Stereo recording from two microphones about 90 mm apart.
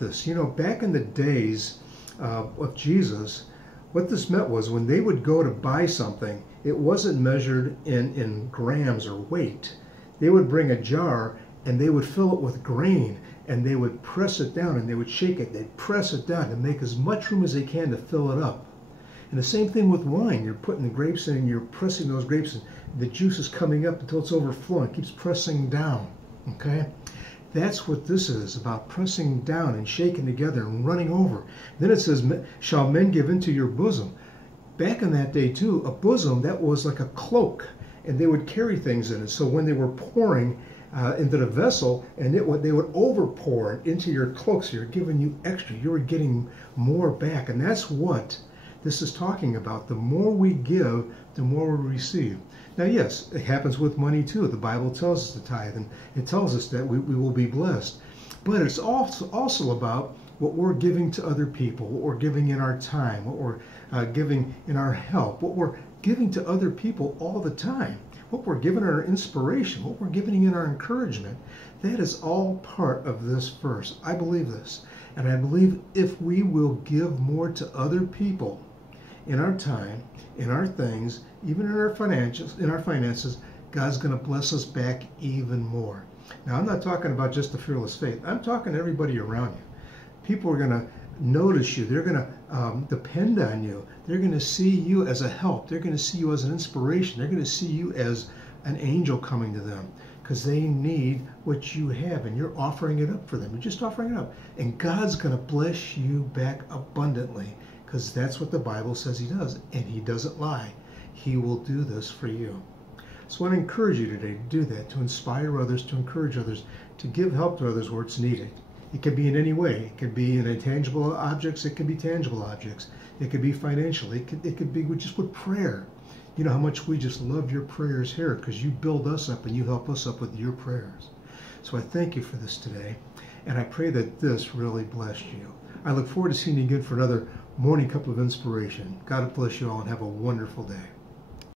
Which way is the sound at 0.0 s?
20° left (ahead or behind).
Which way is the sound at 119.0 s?
15° left (ahead or behind).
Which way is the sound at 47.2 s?
15° left (ahead or behind).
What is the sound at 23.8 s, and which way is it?
Speech, 15° left (ahead or behind).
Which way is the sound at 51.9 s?
5° left (ahead or behind).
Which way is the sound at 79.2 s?
25° left (ahead or behind).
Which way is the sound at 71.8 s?
20° left (ahead or behind).